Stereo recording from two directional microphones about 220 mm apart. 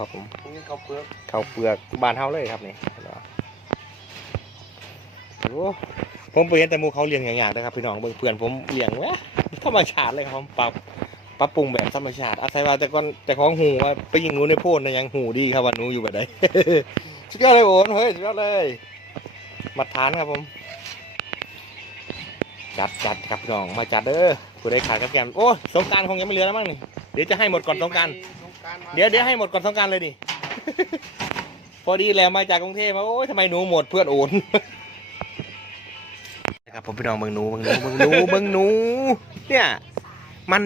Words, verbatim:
ครับผมนี่ข้าวเปลือกข้าวเปลือกบานเท่าเลยครับนี่โอ้ผมไปเห็นแต่มูเขาเลี้ยงอย่างๆนะครับพี่น้องเพื่อนผมเลี้ยงแหวะธรรมชาติเลยครับปรับปรับปรุงแบบธรรมชาติอาศัยว่าแต่ก่อนแต่ของหูว่าไปยิงงูในโพดนะยังหูดีครับวันนู้อยู่แบบไหนสุดยอดเลยโอนเฮ้ยสุดยอดเลยมาทานครับผมจัดจัดครับพี่น้องมาจัดเด้อผู้ใดขายกับแกมโอ้สงการคงยังไม่เหลือแล้วมั้งนี่เดี๋ยวจะให้หมดก่อนสงการเดี๋ยวเดี๋ยวให้หมดก่อนสงการเลยดิพอดีแล้วมาจากกรุงเทพมาโอ้ยทำไมหนูหมดเพื่อนโอนนะครับผมพี่น้องเบิ่งหนูเบิ่งหนูเบิ่งหนูเบิ่งหนูเนี่ย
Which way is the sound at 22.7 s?
20° left (ahead or behind).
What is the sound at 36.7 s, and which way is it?
A man's voice, 5° left (ahead or behind).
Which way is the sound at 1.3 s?
10° left (ahead or behind).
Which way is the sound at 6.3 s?
40° left (ahead or behind).